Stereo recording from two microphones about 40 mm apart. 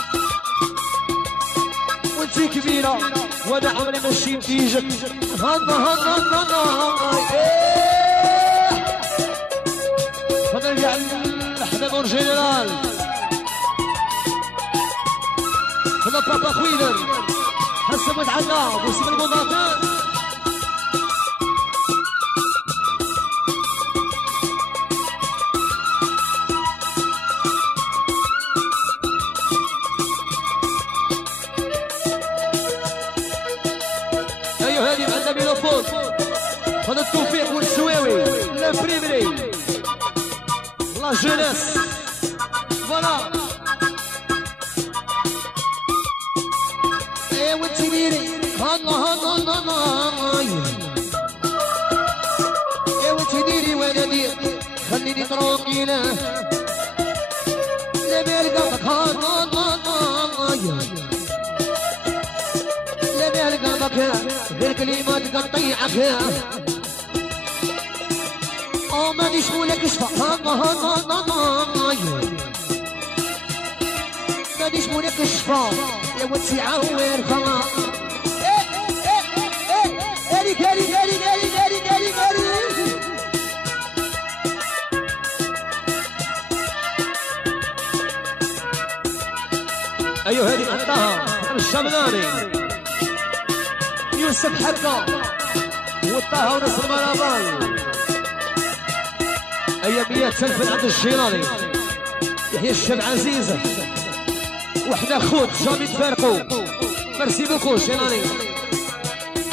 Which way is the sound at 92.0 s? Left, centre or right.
Left.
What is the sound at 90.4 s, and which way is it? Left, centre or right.
Speech, left.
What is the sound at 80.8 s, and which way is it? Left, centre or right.
Music, left.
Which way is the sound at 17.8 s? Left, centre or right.
Left.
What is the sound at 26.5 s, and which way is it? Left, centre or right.
Music, left.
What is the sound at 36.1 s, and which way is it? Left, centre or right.
Music, left.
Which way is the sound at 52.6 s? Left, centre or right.
Left.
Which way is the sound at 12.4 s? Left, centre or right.
Left.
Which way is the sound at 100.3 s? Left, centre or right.
Left.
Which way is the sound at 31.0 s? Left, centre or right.
Left.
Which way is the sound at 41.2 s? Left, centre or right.
Left.